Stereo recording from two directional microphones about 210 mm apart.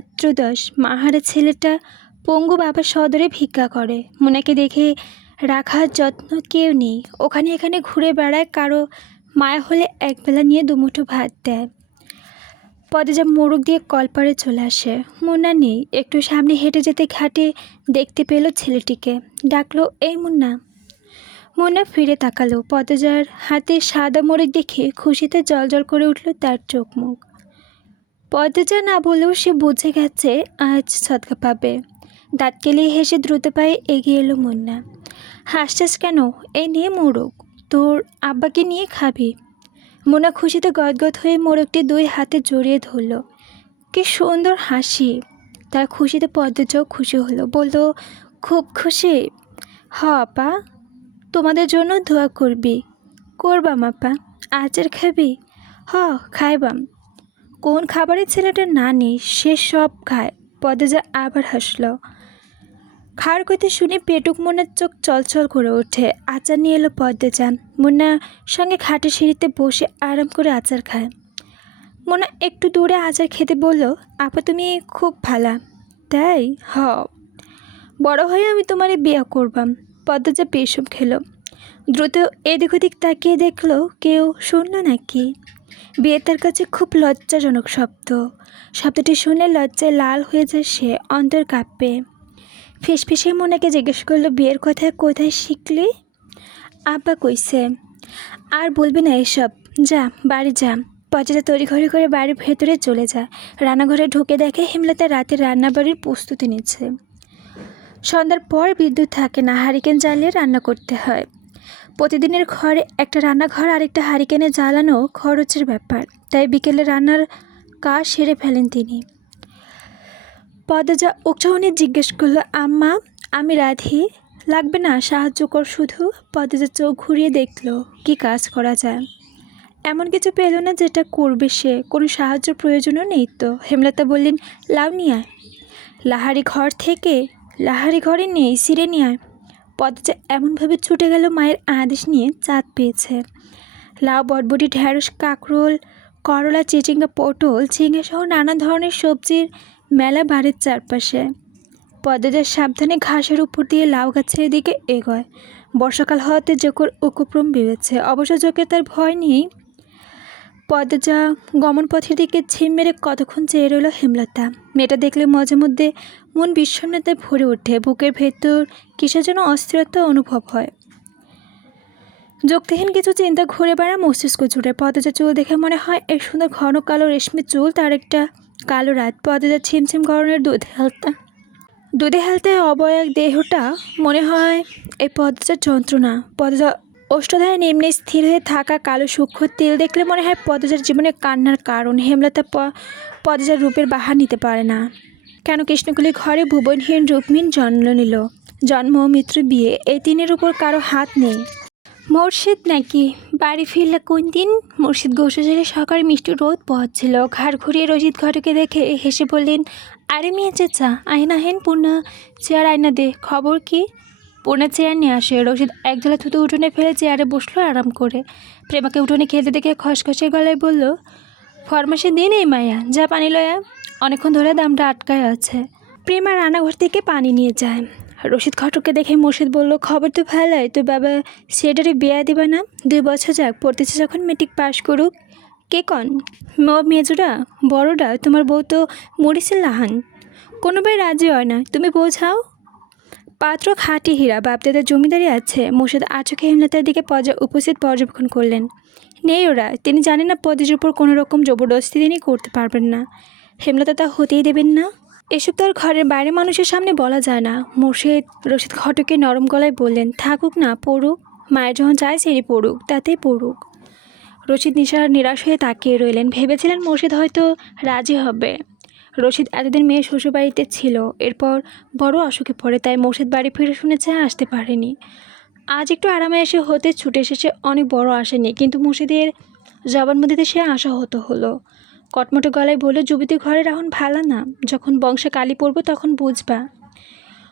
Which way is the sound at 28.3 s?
40° right (ahead or behind).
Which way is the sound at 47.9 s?
40° right (ahead or behind).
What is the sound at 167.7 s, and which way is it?
Speech, 45° right (ahead or behind).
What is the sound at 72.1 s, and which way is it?
Speech, 40° right (ahead or behind).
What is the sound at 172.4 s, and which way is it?
Speech, 45° right (ahead or behind).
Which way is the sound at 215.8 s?
40° right (ahead or behind).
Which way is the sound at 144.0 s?
40° right (ahead or behind).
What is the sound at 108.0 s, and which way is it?
A woman's voice, 45° right (ahead or behind).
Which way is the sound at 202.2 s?
40° right (ahead or behind).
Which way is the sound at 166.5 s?
40° right (ahead or behind).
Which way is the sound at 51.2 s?
40° right (ahead or behind).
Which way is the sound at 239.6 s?
45° right (ahead or behind).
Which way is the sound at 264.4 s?
50° right (ahead or behind).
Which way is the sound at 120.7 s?
45° right (ahead or behind).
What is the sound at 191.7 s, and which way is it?
Speech, 45° right (ahead or behind).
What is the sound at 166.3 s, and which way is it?
Speech, 30° right (ahead or behind).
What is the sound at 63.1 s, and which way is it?
A woman's voice, 40° right (ahead or behind).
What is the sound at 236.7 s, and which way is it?
Speech, 45° right (ahead or behind).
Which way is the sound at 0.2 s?
40° right (ahead or behind).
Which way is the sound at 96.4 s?
45° right (ahead or behind).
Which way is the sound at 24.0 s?
40° right (ahead or behind).